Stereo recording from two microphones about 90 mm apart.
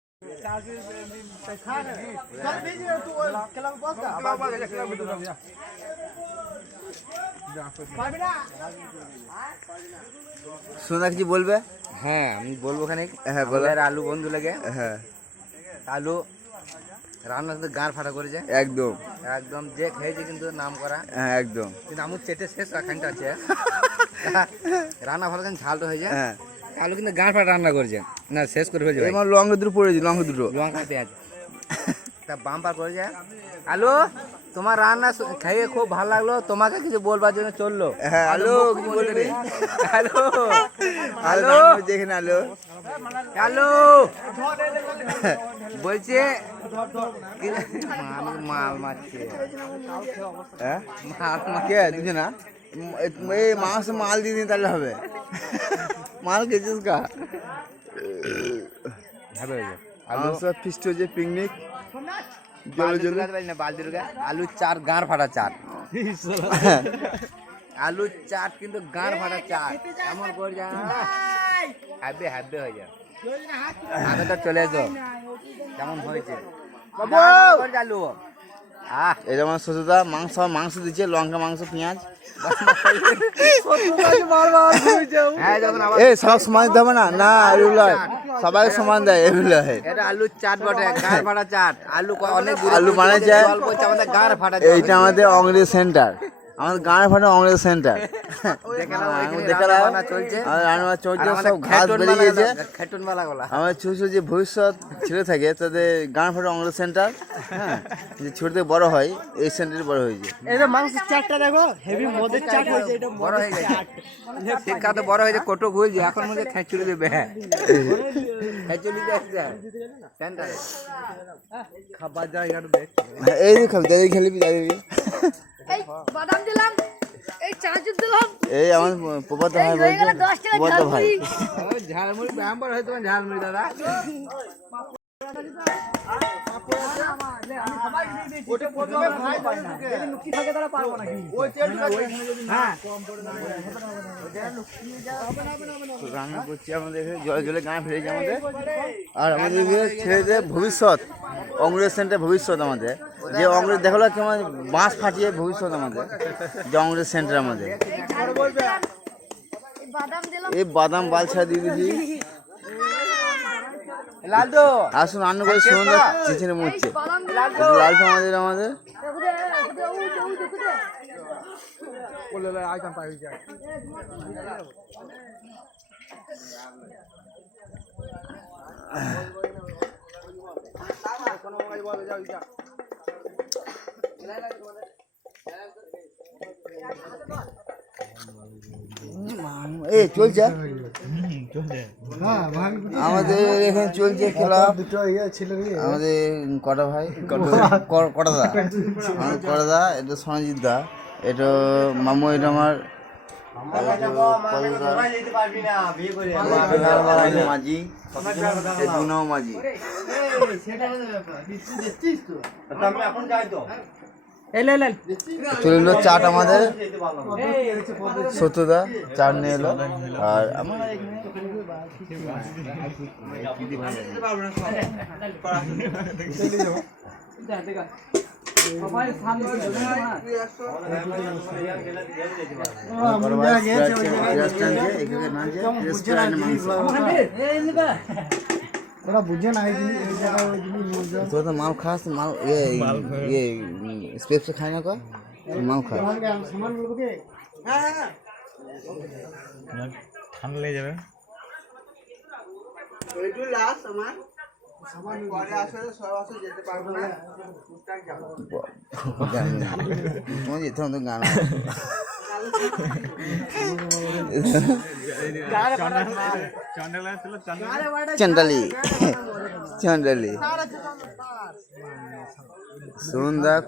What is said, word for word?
সোনা কিছু বলবে? হ্যাঁ আমি বলবো ওখানে। হ্যাঁ বলো। আলু বন্ধু লাগে। হ্যাঁ আলু রান্না তো গাঁর ফাটা করেছে একদম একদম, যে খেয়েছে কিন্তু নাম করা। হ্যাঁ একদম, কিন্তু আমার চেটে শেষ খানটা আছে রান্না ভালো, কিন্তু ঝালটা হয়েছে। হ্যাঁ আলু কিন্তু গাঁর ফাটা রান্না করেছে, না শেষ করে ফেলছে। আমার লঙ্কা দুটো পড়েছে, লঙ্কা দুটো লঙ্কা পেঁয়াজ তা বাম্পার করেছে। আলু তোমার রান্না খেয়ে খুব ভালো লাগলো, তোমাকে কিছু বলবার জন্য চললো। হ্যাঁ আলু কিছু বলবে? হ্যালো আলু দেখেন, আলু আলু বলছে মাল মারছে। হ্যাঁ কে দিচ্ছে না? এই মাছ মাল দিয়ে দিন তাহলে হবে। মাল খেয়েছিস কা? আলু সব ফিস্ট হয়েছে, পিকনিক আলু চার গাঁর ফাটা চার, আলু চাট কিন্তু গাঁর ফাটা চার এমন করে যায়, হ্যাবে হ্যাবে হয়ে যায়। আগে তো চলে এসো কেমন হয়েছে আলু। আহ এই যেমন শ্বশুরদা মাংস মাংস দিচ্ছে, লঙ্কা মাংস পেঁয়াজ। এই সব সমান দিতে হবে না, না এগুলো সবাই সমান দেয় এগুলো। এটা আলুর চাট বটে, গাঁর ফাটা চাট। আলু অনেক আলু বানাইছে, আমাদের গাঁর ফাটা। এইটা আমাদের অংরেজ সেন্টার, আমাদের গাঁর ফাটা অংরেজ সেন্টার। আমার ছোট ছোট যে ভবিষ্যৎ ছেলে থাকে তাদের গাঁর ফাটা অংরেজ সেন্টার, হ্যাঁ যে ছোট থেকে বড় হয় এই সেন্টারে বড় হয়েছে। এটা মাংসের চাটটা দেখো, হেভি মদের চাট হয়েছে, এটা বড় হয়ে গেছে। শিক্ষা তো বড় হয়েছে, কোটো ঘুরছে এখন মধ্যে খেঁচুড়ি দেবে। খেঁচুড়ি যাচ্ছে সেন্টারে খাবার জায়গাটা দেখ, এই খাবি দাদি খেলবি দাদি। এই বাদাম দিলাম, এই চাচু দিলাম, এই আমার পোপাতো ভাই বলছে পোপাতো ভাই ঝালমুড়ি ব্যাম্বার হয় তোমার ঝালমুড়ি দাদা। ওটা প্রথমে ভাই পায় না, যদি লুকি থাকে তারা পারবো না। ওই চেট হ্যাঁ রান্না করছি আমাদের জলে জলে গাঁ ফিরেছে আমাদের। আর আমাদের ছেলেদের ভবিষ্যৎ অংরেজ সেন্টার ভবিষ্যৎ আমাদের, যে অংরেজ দেখলো কেমন বাঁশ ফাটিয়ে ভবিষ্যৎ আমাদের, যে অংরেজ সেন্টার আমাদের। এই বাদাম বালছা দিয়ে দিচ্ছি। লালদো আসুন রান্না করে সুন্দর চিচিনে মুচ্ছে। লালটা আমাদের আমাদের এই চলছে আমাদের এখানে চলছে খেলা। আমাদের কটা ভাই কটাদা, আমার কটাদা, এটা সনজিৎ দা, এটা মামু, এটা আমার মাঝি, দুনাও মাঝি। চলে এলো চাট আমাদের, সত্যদা চাট নিয়ে এলো। আর আমার মাল খাস, মাল স্পেস খায় না, কয় মাল খায় ঠান্ডা লেগে যাবে। গান চন্ডালি চন্ডালি সুন্দর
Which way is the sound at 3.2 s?
25° right (ahead or behind).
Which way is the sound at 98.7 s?
25° left (ahead or behind).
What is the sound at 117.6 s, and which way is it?
A man's voice, 30° left (ahead or behind).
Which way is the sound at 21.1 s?
20° right (ahead or behind).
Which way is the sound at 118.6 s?
50° right (ahead or behind).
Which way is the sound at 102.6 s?
30° left (ahead or behind).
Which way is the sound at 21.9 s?
25° right (ahead or behind).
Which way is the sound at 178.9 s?
75° left (ahead or behind).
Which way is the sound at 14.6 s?
5° right (ahead or behind).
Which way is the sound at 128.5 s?
5° left (ahead or behind).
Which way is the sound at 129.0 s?
15° right (ahead or behind).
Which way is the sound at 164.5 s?
40° right (ahead or behind).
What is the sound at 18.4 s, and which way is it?
Speech, 15° right (ahead or behind).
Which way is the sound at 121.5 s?
55° right (ahead or behind).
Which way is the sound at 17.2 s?
25° right (ahead or behind).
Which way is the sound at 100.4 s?
10° left (ahead or behind).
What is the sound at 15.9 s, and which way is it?
Speech, 25° right (ahead or behind).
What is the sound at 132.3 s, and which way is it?
Speech, 45° right (ahead or behind).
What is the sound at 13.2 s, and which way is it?
Speech, 10° right (ahead or behind).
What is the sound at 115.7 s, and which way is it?
A man's voice, 60° right (ahead or behind).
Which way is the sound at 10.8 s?
25° right (ahead or behind).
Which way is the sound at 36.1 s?
45° right (ahead or behind).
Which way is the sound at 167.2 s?
15° left (ahead or behind).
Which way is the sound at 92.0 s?
40° left (ahead or behind).